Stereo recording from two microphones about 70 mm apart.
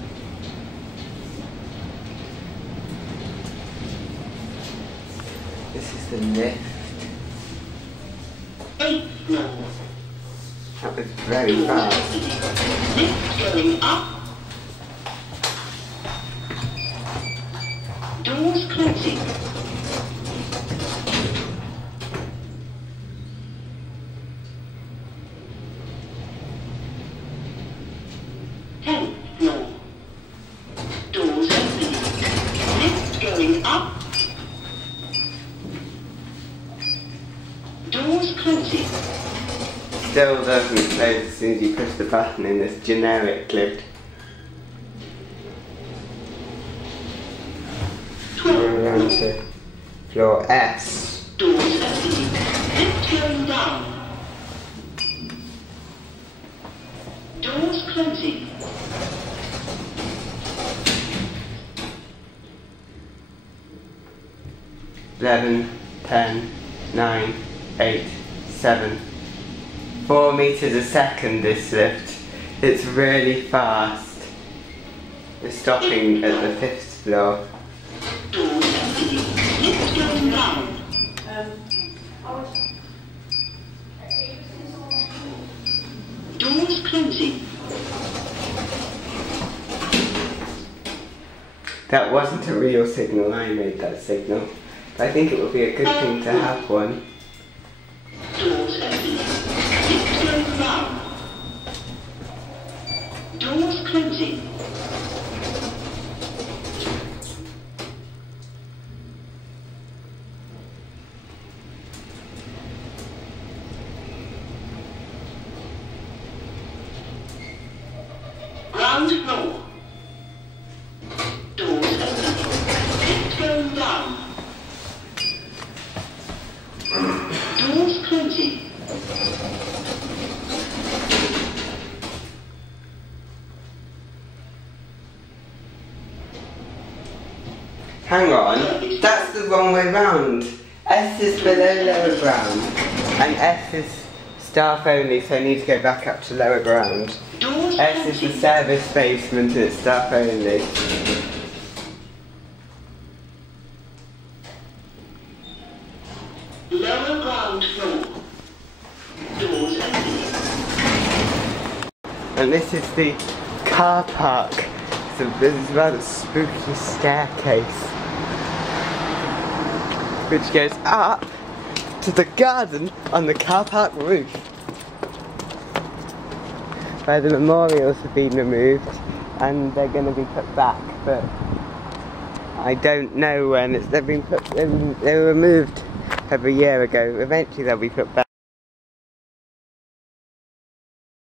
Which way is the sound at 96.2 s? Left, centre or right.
Centre.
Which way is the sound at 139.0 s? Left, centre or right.
Centre.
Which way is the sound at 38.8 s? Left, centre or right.
Centre.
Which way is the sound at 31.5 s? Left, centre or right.
Centre.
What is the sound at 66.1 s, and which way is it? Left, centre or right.
Speech, centre.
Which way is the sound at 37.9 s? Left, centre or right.
Centre.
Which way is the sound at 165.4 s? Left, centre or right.
Centre.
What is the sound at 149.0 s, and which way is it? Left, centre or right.
Speech, right.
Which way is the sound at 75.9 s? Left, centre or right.
Centre.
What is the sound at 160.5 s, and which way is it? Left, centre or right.
Mechanisms, centre.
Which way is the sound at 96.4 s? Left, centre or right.
Centre.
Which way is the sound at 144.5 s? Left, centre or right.
Right.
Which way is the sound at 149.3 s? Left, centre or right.
Right.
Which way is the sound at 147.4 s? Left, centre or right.
Centre.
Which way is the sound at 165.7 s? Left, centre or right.
Right.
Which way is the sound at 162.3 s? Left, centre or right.
Right.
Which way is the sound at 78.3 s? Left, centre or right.
Centre.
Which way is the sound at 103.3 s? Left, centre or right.
Centre.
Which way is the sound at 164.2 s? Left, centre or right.
Right.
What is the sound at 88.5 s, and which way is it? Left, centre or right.
Train, centre.